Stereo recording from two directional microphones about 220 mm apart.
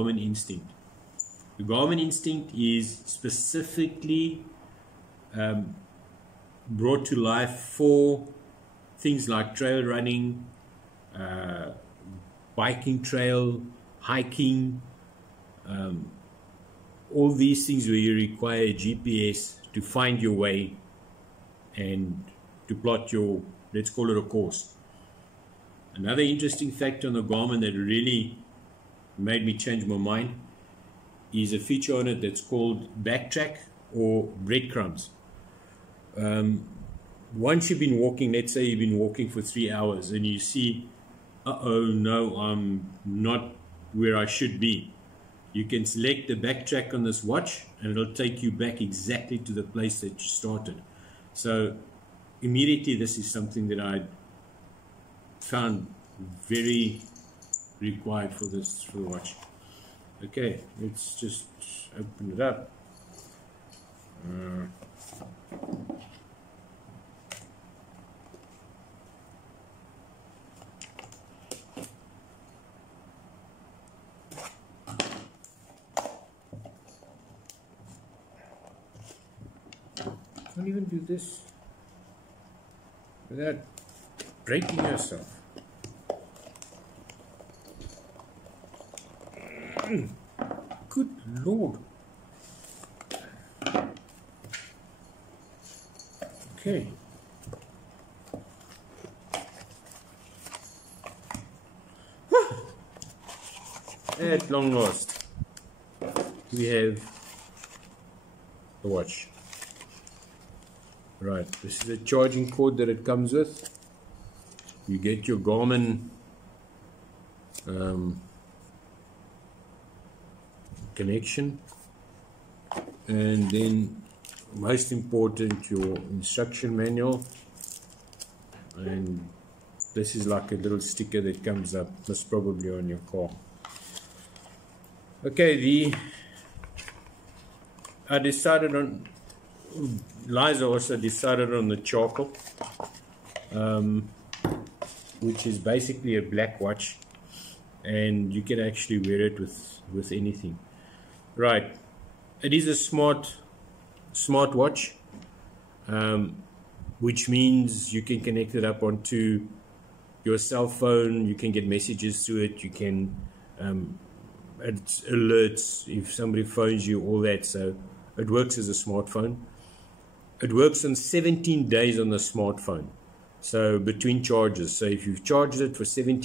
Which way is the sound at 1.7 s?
Centre (ahead or behind).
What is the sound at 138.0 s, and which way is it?
Speech, 5° right (ahead or behind).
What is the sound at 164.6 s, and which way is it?
Speech, 10° right (ahead or behind).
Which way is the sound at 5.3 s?
5° right (ahead or behind).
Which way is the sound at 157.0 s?
25° right (ahead or behind).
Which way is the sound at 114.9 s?
15° right (ahead or behind).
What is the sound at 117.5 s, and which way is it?
Speech, 15° right (ahead or behind).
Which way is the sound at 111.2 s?
10° right (ahead or behind).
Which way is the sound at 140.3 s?
5° right (ahead or behind).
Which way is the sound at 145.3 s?
20° right (ahead or behind).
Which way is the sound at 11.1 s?
Centre (ahead or behind).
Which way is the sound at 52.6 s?
5° right (ahead or behind).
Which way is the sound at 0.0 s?
Centre (ahead or behind).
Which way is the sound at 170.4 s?
10° right (ahead or behind).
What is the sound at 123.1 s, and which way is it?
Speech, 20° right (ahead or behind).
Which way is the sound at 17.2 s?
10° right (ahead or behind).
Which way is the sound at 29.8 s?
10° right (ahead or behind).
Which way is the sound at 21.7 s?
5° right (ahead or behind).